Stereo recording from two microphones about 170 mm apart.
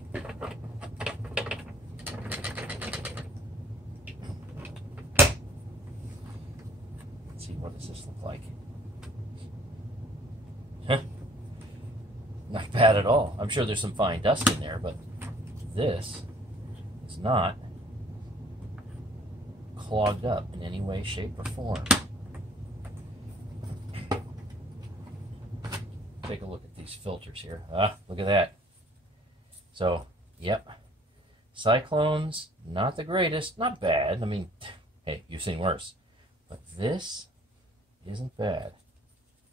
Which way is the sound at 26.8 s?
35° right (ahead or behind).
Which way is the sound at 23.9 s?
35° right (ahead or behind).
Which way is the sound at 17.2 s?
30° right (ahead or behind).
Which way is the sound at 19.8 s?
25° right (ahead or behind).